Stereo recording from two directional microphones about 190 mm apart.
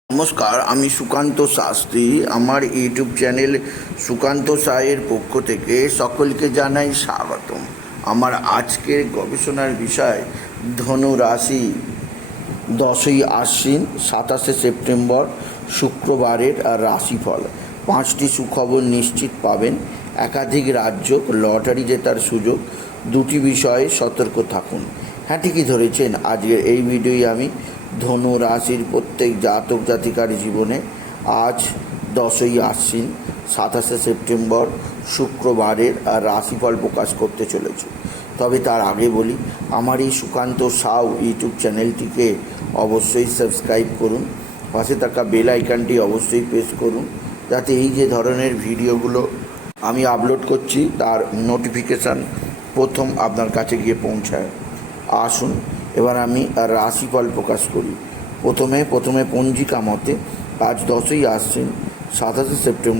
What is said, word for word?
নমস্কার, আমি সুকান্ত শাস্ত্রী। আমার ইউটিউব চ্যানেল সুকান্ত সায়ের পক্ষ থেকে সকলকে জানাই স্বাগতম। আমার আজকের গবেষণার বিষয় ধনু রাশি। দশই আশ্বিন সাতাশে সেপ্টেম্বর শুক্রবারের রাশিফল। পাঁচটি সুখবর নিশ্চিত পাবেন। একাধিক রাজ্য লটারি জেতার সুযোগ। দুটি বিষয়ে সতর্ক থাকুন। হ্যাঁ, ঠিকই ধরেছেন। আজকের এই ভিডিওই আমি ধনু রাশির প্রত্যেক জাতক জাতিকার জীবনে আজ দশই আশ্বিন সাতাশে সেপ্টেম্বর শুক্রবারের রাশিফল প্রকাশ করতে চলেছে। তবে তার আগে বলি, আমার এই সুকান্ত সাউ ইউটিউব চ্যানেলটিকে অবশ্যই সাবস্ক্রাইব করুন। পাশে থাকা বেল আইকনটি অবশ্যই প্রেস করুন, যাতে এই যে ধরনের ভিডিওগুলো আমি আপলোড করছি তার নোটিফিকেশান প্রথম আপনার কাছে গিয়ে পৌঁছায়। আসুন এবার আমি রাশিফল প্রকাশ করি। প্রথমে প্রথমে পঞ্জিকা মতে আজ দশই আশ্বিন সাতাশে সেপ্টেম্বর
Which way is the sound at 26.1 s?
45° left (ahead or behind).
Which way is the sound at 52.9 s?
Centre (ahead or behind).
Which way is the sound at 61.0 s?
20° left (ahead or behind).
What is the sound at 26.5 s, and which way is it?
Speech, 20° left (ahead or behind).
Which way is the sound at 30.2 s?
20° left (ahead or behind).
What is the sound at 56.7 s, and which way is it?
Speech, 40° left (ahead or behind).